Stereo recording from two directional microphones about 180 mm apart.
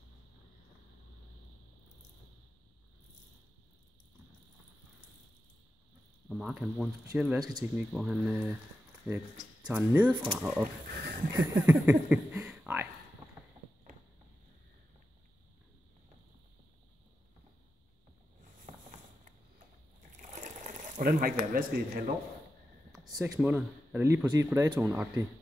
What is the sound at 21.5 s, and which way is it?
Speech, 45° right (ahead or behind).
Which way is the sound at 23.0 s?
20° right (ahead or behind).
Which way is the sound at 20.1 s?
45° right (ahead or behind).